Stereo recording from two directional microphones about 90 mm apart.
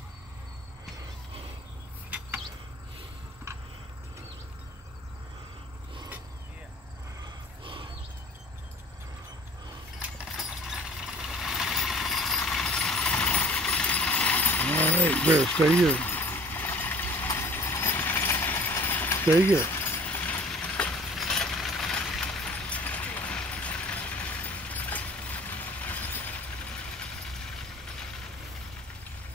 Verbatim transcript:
All right, bear, stay here. Stay here.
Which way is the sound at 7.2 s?
60° right (ahead or behind).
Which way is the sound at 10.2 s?
Centre (ahead or behind).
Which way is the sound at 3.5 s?
30° right (ahead or behind).